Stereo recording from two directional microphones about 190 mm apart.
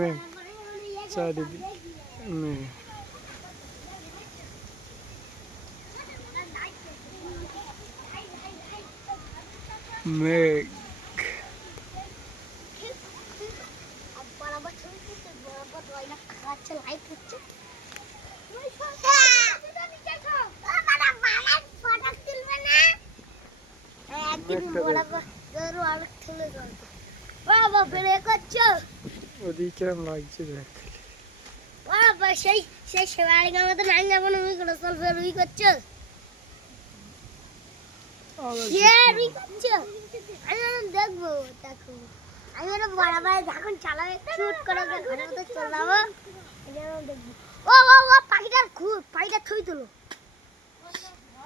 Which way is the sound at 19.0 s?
15° right (ahead or behind).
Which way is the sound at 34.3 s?
50° right (ahead or behind).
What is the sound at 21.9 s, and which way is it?
Children playing, 25° left (ahead or behind).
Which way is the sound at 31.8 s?
30° right (ahead or behind).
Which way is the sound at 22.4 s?
45° left (ahead or behind).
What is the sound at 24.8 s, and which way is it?
Speech, 30° right (ahead or behind).